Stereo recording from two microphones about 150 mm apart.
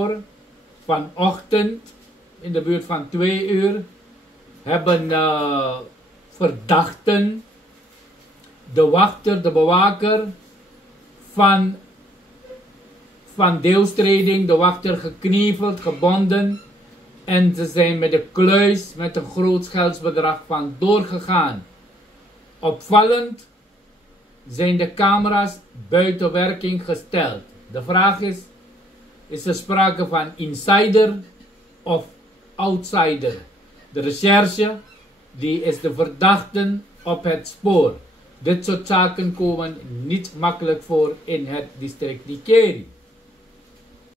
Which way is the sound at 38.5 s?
40° left (ahead or behind).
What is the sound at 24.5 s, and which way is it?
Speech, 35° left (ahead or behind).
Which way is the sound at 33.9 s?
40° left (ahead or behind).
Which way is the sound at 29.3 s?
40° left (ahead or behind).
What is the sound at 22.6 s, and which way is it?
Speech, 40° left (ahead or behind).